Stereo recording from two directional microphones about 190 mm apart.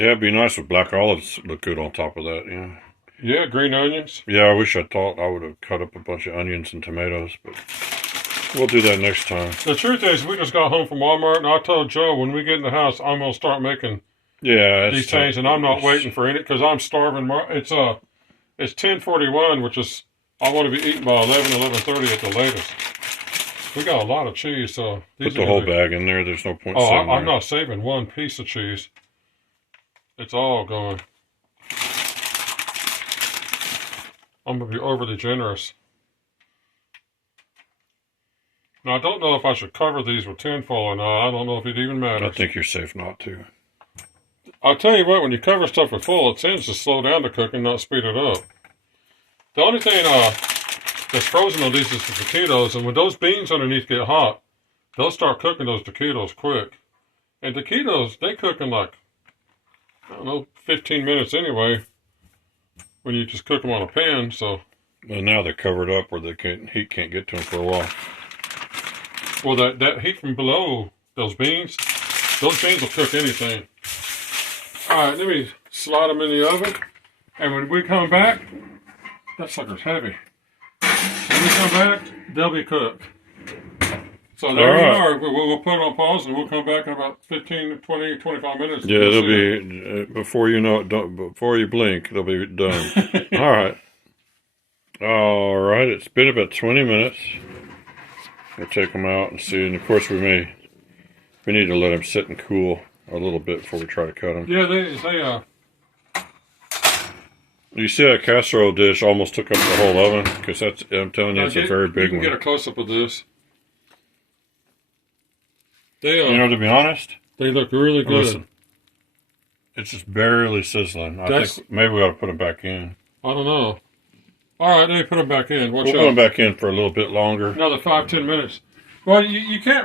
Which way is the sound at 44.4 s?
50° right (ahead or behind).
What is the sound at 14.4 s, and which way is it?
Speech, 10° right (ahead or behind).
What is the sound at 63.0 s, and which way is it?
Speech, 45° right (ahead or behind).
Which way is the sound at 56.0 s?
40° right (ahead or behind).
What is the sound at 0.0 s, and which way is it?
Speech, 10° right (ahead or behind).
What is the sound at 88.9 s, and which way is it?
Speech, centre (ahead or behind).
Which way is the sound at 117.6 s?
35° right (ahead or behind).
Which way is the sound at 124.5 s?
50° right (ahead or behind).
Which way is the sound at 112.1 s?
65° right (ahead or behind).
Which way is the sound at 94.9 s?
5° left (ahead or behind).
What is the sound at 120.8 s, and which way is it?
Speech, 10° right (ahead or behind).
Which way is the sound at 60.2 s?
40° right (ahead or behind).